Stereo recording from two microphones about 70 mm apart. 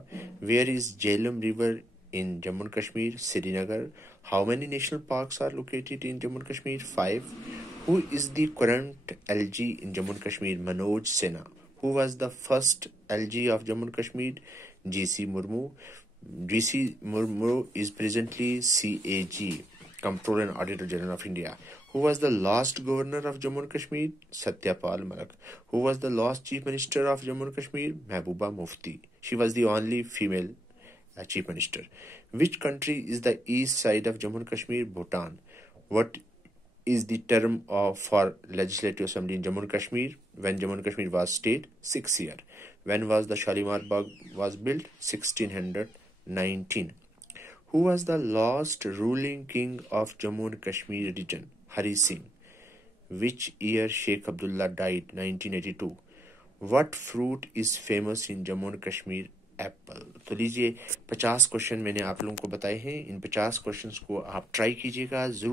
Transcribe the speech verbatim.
Where is Jhelum River in Jammu and Kashmir? Srinagar. How many national parks are located in Jammu and Kashmir? Five. Who is the current L G in Jammu and Kashmir? Manoj Sinha. Who was the first L G of Jammu and Kashmir? G C Murmu. G C Murmu is presently C A G, Comptroller and Auditor General of India. Who was the last governor of Jammu and Kashmir? Satyapal Malak. Who was the last chief minister of Jammu and Kashmir? Mehbooba Mufti. She was the only female uh, chief minister. Which country is the east side of Jammu and Kashmir? Bhutan. What is the term of for Legislative Assembly in Jammu and Kashmir when Jammu and Kashmir was state? Six year. When was the Shalimar Bagh was built? sixteen nineteen. Who was the last ruling king of Jammu and Kashmir region? Hari Singh. Which year Sheikh Abdullah died? nineteen eighty-two. What fruit is famous in Jammu and Kashmir? Apple. तो लीजिए पचास question मैंने आप लोगों को बताए हैं. इन पचास क्वेश्चंस को आप ट्राई कीजिएगा जरूर.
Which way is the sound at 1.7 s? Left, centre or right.
Right.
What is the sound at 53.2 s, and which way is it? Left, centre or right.
Speech, right.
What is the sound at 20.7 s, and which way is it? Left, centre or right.
Speech, right.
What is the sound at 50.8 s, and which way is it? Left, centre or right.
Speech, right.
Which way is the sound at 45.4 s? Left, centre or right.
Right.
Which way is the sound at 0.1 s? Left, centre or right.
Right.